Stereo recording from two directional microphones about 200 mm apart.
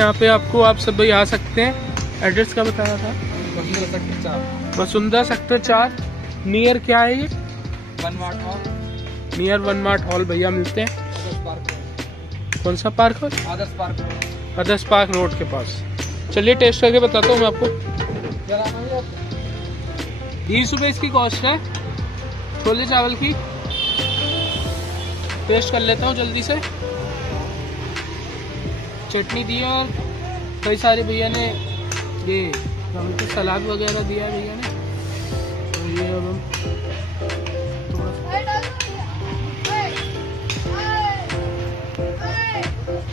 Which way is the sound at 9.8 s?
Centre (ahead or behind).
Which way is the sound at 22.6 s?
20° left (ahead or behind).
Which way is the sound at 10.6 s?
Centre (ahead or behind).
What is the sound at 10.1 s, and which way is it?
Speech, 15° left (ahead or behind).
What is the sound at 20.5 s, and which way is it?
Speech, 30° left (ahead or behind).